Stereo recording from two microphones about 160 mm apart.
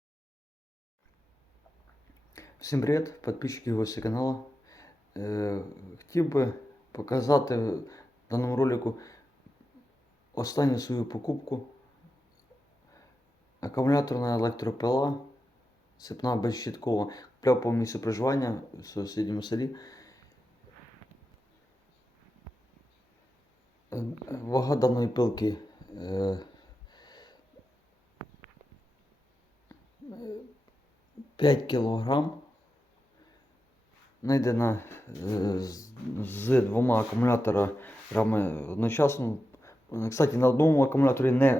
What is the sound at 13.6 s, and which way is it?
Speech, 20° left (ahead or behind).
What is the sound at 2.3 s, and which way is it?
Speech, 20° left (ahead or behind).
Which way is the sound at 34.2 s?
20° left (ahead or behind).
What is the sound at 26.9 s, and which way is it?
Wheeze, 25° left (ahead or behind).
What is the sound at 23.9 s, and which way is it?
Speech, 20° left (ahead or behind).